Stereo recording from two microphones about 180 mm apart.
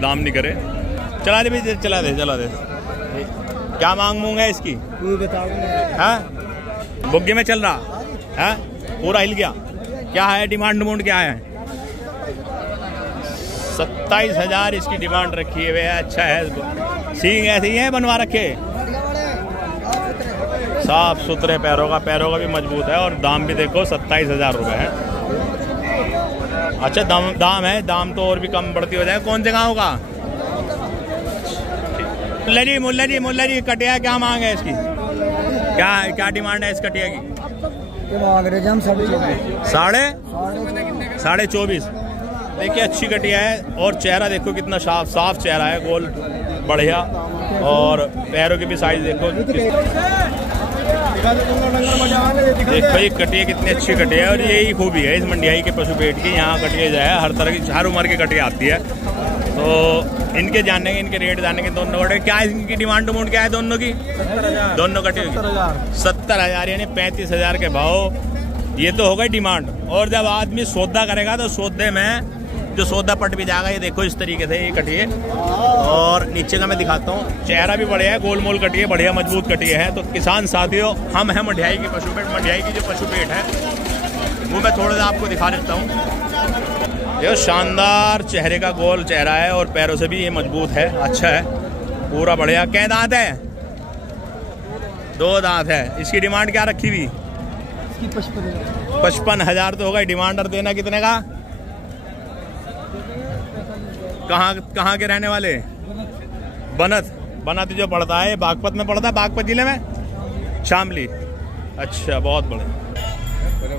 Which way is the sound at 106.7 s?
15° right (ahead or behind).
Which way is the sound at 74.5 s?
15° right (ahead or behind).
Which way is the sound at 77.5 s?
10° right (ahead or behind).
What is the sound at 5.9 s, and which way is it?
A man's voice, 5° right (ahead or behind).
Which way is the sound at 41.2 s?
10° right (ahead or behind).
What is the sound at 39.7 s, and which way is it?
Speech, 20° right (ahead or behind).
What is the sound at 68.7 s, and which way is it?
A man's voice, 10° right (ahead or behind).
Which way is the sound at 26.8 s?
5° right (ahead or behind).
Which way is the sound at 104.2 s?
5° right (ahead or behind).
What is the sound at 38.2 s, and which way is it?
Speech, 70° right (ahead or behind).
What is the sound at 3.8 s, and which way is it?
A man's voice, 10° right (ahead or behind).